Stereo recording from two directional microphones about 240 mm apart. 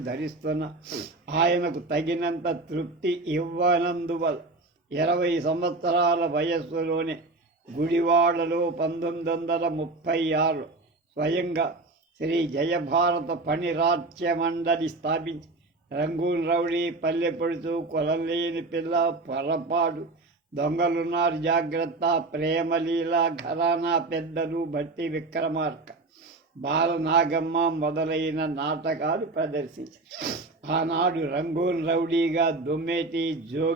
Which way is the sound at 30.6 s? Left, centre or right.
Right.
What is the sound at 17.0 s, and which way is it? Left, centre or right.
A man's voice, right.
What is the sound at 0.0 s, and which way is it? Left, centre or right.
A man's voice, right.